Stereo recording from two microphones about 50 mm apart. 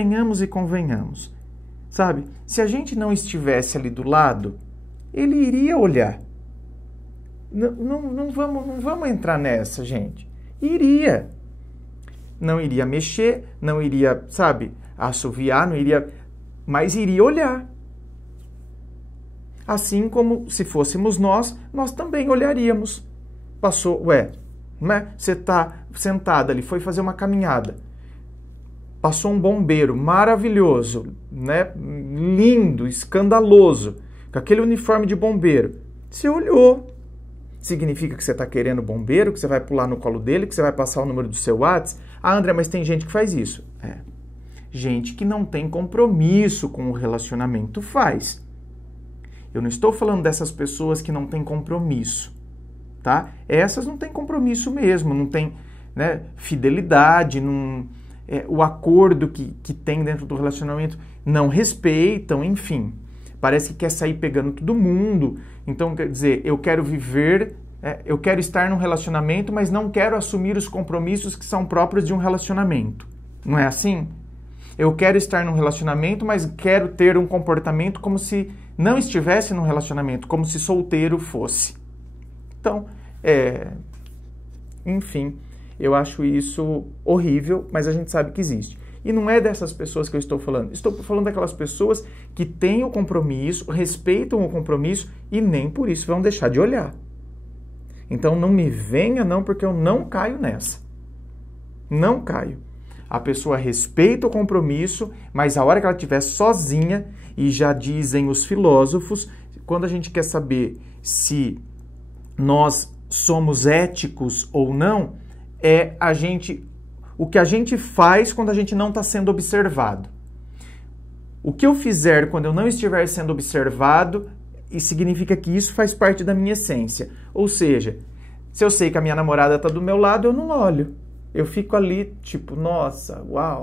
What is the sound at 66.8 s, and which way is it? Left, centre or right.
Speech, left.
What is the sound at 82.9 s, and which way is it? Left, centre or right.
Speech, left.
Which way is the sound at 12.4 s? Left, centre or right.
Left.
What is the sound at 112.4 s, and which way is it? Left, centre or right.
A woman's voice, left.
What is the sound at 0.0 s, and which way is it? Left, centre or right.
Speech, left.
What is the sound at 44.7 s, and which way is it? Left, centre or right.
Speech, left.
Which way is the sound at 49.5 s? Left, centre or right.
Left.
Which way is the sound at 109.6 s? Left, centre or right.
Left.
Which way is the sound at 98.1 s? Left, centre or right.
Left.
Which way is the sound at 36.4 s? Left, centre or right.
Left.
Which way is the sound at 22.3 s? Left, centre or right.
Left.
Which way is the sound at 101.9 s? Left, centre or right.
Left.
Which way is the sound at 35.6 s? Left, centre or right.
Left.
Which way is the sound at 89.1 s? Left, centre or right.
Left.